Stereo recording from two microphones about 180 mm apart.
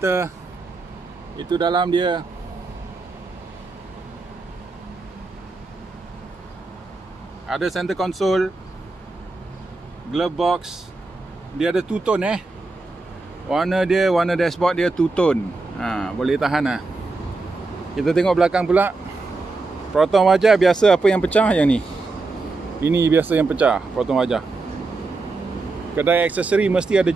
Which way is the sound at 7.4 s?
Centre (ahead or behind).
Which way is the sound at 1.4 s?
25° right (ahead or behind).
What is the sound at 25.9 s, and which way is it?
Speech, 10° right (ahead or behind).